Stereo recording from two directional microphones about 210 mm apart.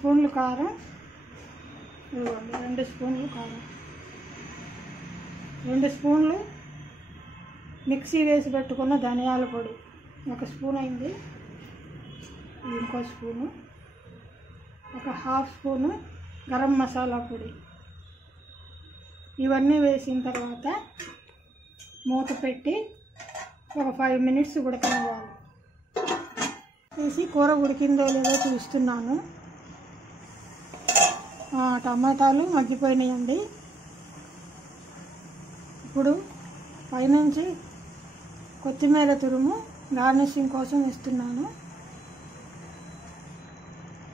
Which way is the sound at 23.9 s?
10° right (ahead or behind).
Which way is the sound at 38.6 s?
20° right (ahead or behind).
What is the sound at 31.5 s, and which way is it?
Speech, 15° right (ahead or behind).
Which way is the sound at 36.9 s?
15° right (ahead or behind).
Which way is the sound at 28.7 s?
20° right (ahead or behind).